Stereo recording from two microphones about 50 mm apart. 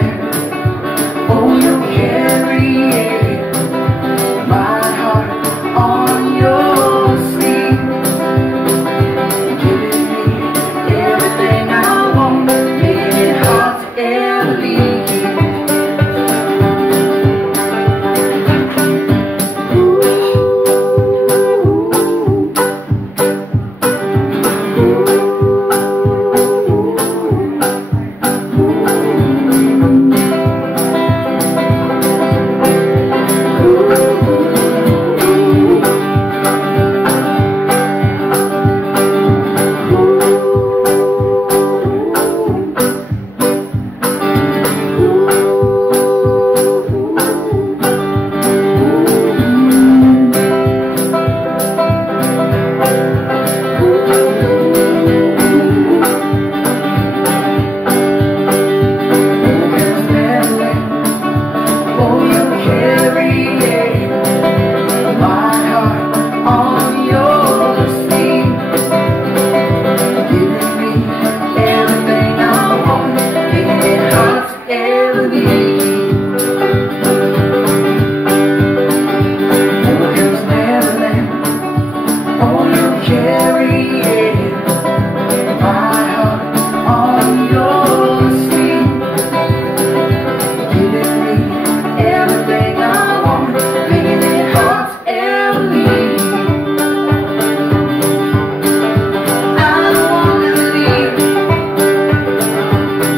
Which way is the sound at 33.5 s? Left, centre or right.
Centre.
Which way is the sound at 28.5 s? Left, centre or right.
Centre.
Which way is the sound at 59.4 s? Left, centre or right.
Centre.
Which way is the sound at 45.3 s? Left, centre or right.
Left.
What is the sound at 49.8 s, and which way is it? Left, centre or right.
Music, centre.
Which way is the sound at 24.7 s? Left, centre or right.
Centre.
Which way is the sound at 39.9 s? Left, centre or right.
Centre.